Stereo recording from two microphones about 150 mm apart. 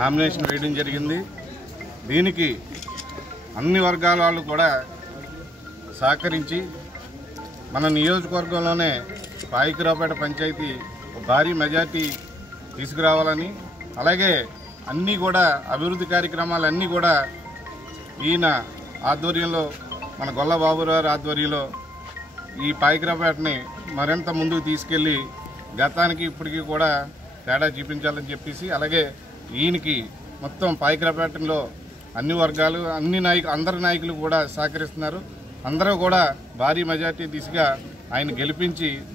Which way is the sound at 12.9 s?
15° right (ahead or behind).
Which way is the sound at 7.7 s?
10° right (ahead or behind).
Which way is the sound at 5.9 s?
10° right (ahead or behind).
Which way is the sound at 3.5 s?
15° right (ahead or behind).